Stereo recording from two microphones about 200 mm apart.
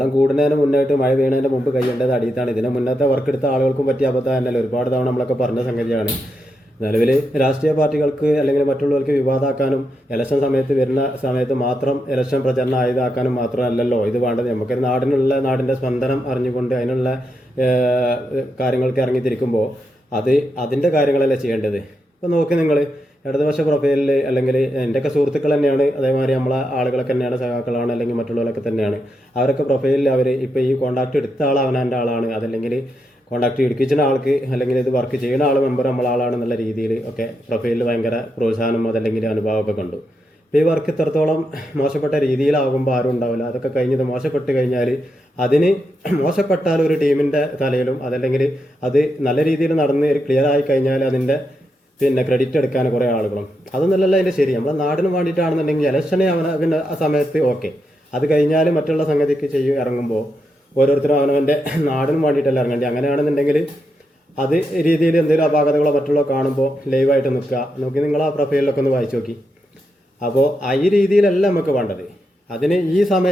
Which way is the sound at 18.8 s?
45° left (ahead or behind).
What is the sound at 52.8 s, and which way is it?
Speech, 45° left (ahead or behind).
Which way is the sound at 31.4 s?
40° left (ahead or behind).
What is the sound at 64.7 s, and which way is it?
Speech, 45° left (ahead or behind).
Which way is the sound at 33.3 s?
45° left (ahead or behind).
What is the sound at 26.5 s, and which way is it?
A man's voice, centre (ahead or behind).